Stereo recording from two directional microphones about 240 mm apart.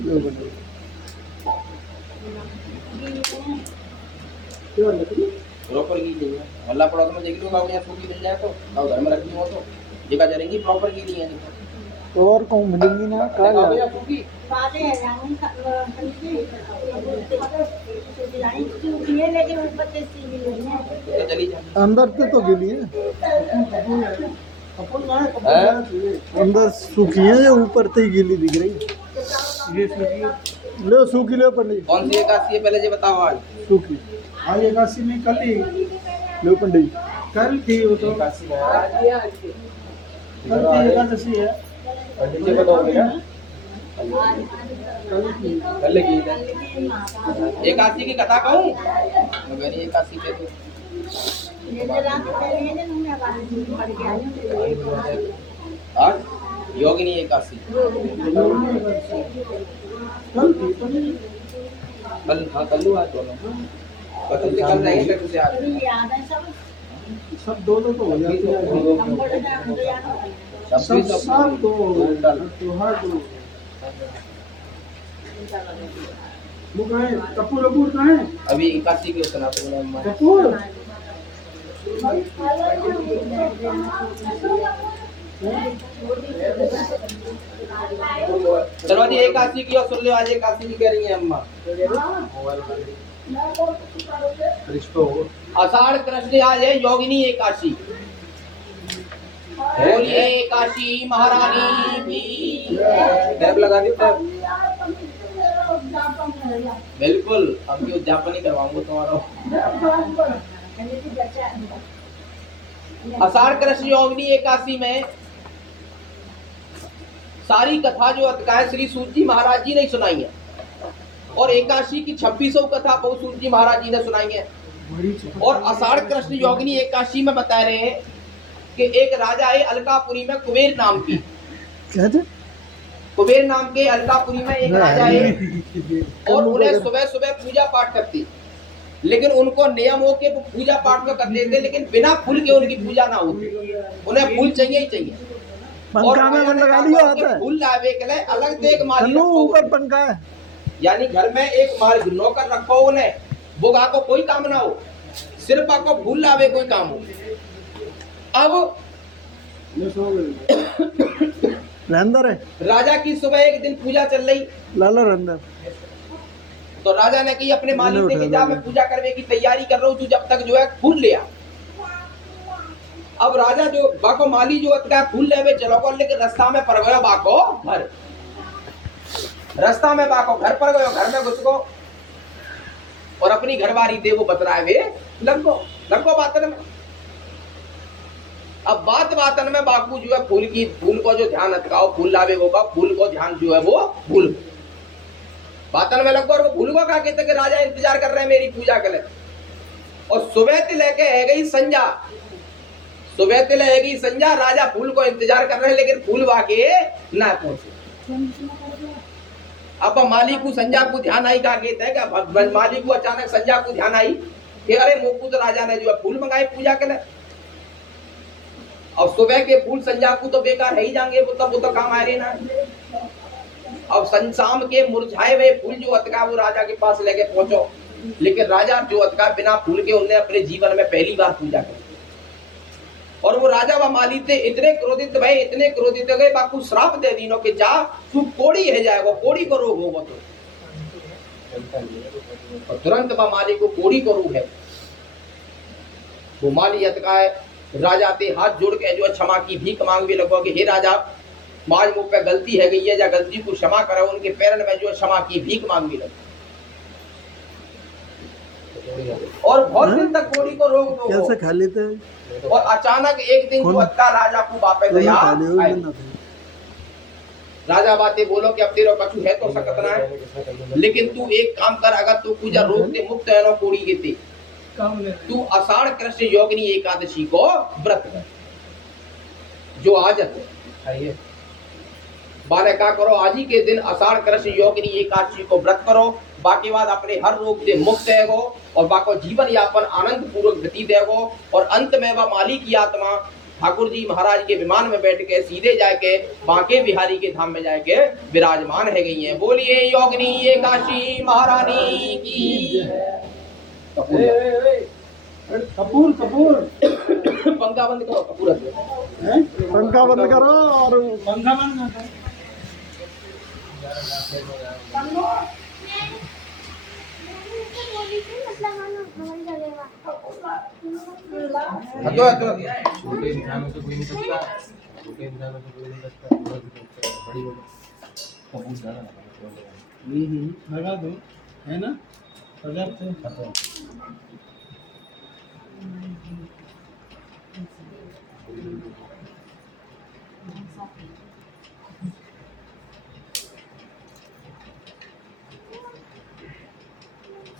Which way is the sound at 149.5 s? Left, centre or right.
Right.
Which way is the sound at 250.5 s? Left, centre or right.
Right.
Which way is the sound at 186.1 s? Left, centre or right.
Right.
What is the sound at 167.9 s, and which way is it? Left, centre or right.
A man's voice, right.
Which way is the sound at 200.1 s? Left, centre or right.
Right.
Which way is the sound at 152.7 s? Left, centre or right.
Right.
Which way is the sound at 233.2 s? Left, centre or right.
Right.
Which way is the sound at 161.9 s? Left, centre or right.
Right.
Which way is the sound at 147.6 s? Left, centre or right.
Right.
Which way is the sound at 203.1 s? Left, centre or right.
Right.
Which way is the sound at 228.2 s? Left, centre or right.
Right.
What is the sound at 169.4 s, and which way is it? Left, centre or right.
Speech, right.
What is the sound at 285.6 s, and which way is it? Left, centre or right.
Speech, right.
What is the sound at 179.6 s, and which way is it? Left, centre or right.
A woman's voice, centre.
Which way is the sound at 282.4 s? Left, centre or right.
Right.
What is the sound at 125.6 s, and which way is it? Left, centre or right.
A woman's voice, right.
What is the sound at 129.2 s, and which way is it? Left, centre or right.
A man's voice, right.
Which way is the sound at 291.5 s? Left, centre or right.
Right.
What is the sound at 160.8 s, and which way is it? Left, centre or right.
Speech, right.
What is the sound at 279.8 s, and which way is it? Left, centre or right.
A man's voice, right.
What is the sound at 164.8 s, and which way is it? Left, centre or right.
A man's voice, right.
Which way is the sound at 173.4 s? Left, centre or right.
Right.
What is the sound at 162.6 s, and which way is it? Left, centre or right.
Speech, right.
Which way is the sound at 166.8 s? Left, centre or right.
Right.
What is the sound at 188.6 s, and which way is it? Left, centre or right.
A man's voice, right.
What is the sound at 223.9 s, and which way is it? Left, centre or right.
A woman's voice, right.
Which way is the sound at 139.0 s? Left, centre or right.
Right.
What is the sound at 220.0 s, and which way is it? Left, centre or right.
A woman's voice, right.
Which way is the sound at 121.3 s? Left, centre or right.
Right.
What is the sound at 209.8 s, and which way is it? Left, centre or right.
A woman's voice, right.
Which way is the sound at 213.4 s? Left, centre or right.
Right.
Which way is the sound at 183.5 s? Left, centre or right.
Right.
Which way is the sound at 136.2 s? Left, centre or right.
Right.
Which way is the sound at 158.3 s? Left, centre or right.
Right.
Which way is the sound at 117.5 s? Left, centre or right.
Right.